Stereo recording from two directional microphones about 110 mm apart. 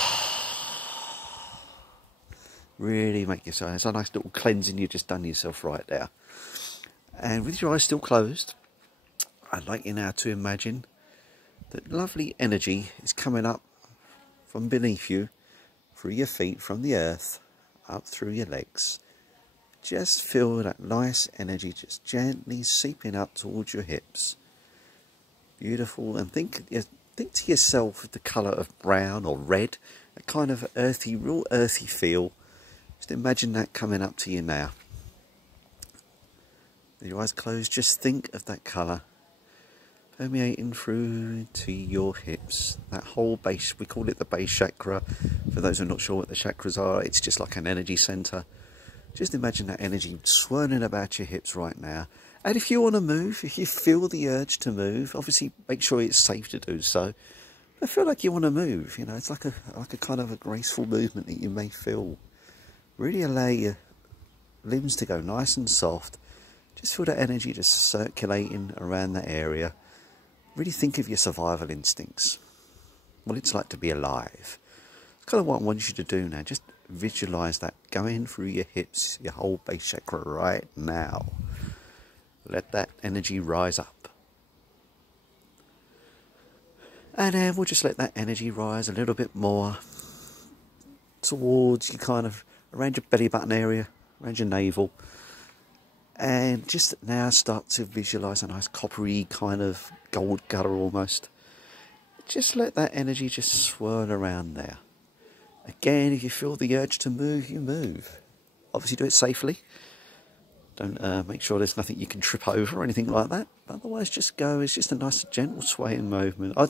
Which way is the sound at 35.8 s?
20° left (ahead or behind).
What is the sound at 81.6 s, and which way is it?
Sniff, 15° left (ahead or behind).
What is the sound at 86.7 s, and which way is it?
Speech, 15° left (ahead or behind).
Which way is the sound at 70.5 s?
25° left (ahead or behind).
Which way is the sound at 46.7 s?
20° left (ahead or behind).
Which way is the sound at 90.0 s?
30° left (ahead or behind).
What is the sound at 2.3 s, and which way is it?
Speech, 30° left (ahead or behind).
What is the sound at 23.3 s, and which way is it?
Speech, 25° left (ahead or behind).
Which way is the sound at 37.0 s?
25° left (ahead or behind).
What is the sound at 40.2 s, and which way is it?
Speech, 15° left (ahead or behind).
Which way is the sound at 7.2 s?
25° left (ahead or behind).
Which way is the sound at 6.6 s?
40° left (ahead or behind).